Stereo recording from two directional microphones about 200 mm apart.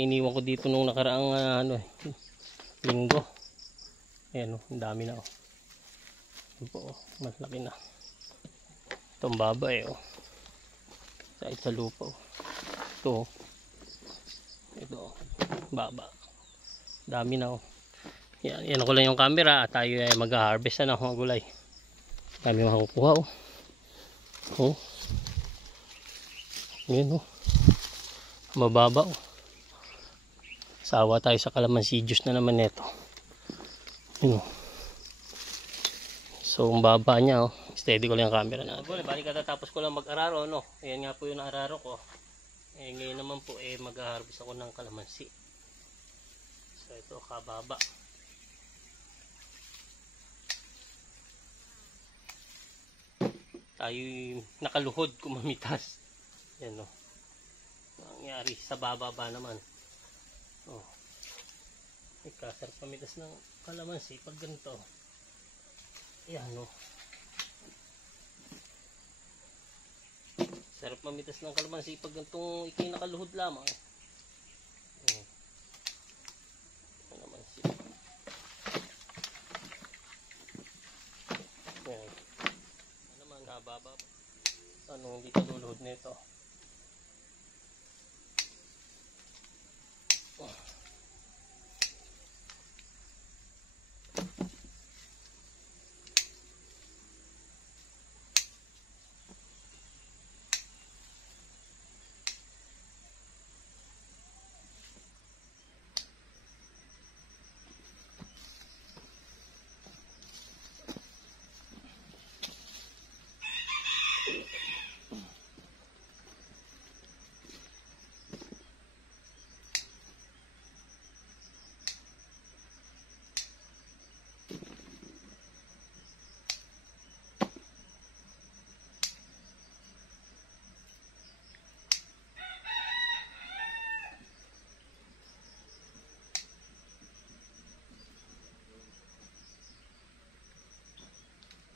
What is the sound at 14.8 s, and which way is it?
Speech, 10° right (ahead or behind).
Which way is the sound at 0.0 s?
5° right (ahead or behind).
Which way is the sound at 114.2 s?
45° right (ahead or behind).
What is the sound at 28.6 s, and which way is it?
Speech, 5° left (ahead or behind).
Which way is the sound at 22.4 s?
45° left (ahead or behind).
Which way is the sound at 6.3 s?
5° right (ahead or behind).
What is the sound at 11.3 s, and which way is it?
Speech, 5° right (ahead or behind).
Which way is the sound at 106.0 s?
20° right (ahead or behind).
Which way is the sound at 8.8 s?
5° right (ahead or behind).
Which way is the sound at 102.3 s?
5° right (ahead or behind).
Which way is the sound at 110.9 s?
15° right (ahead or behind).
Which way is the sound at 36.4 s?
10° right (ahead or behind).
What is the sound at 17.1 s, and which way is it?
Speech, 10° right (ahead or behind).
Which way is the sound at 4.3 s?
5° right (ahead or behind).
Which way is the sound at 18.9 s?
Centre (ahead or behind).